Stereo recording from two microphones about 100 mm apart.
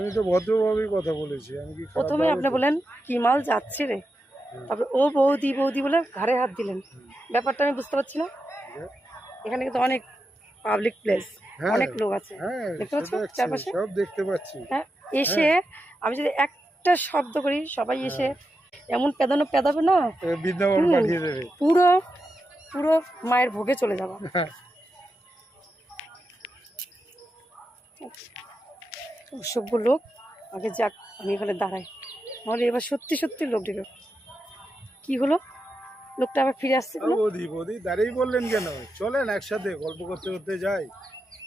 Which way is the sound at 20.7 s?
20° left (ahead or behind).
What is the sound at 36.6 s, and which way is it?
Speech, 35° left (ahead or behind).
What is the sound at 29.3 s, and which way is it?
Speech, 35° left (ahead or behind).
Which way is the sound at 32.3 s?
30° left (ahead or behind).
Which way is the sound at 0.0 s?
25° left (ahead or behind).